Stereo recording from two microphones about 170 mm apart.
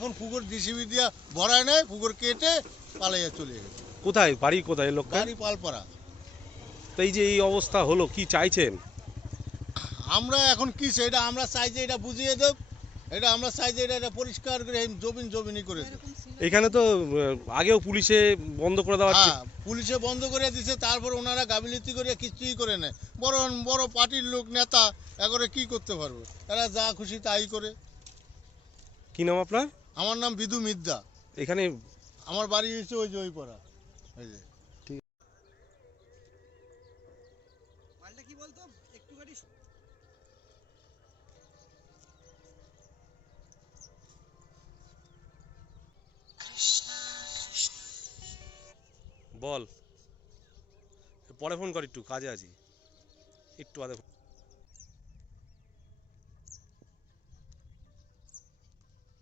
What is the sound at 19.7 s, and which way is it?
A man's voice, centre (ahead or behind).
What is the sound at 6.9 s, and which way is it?
Speech, centre (ahead or behind).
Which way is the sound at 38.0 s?
35° right (ahead or behind).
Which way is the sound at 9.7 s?
5° right (ahead or behind).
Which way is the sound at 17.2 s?
10° right (ahead or behind).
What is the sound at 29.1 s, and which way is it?
A man's voice, 10° right (ahead or behind).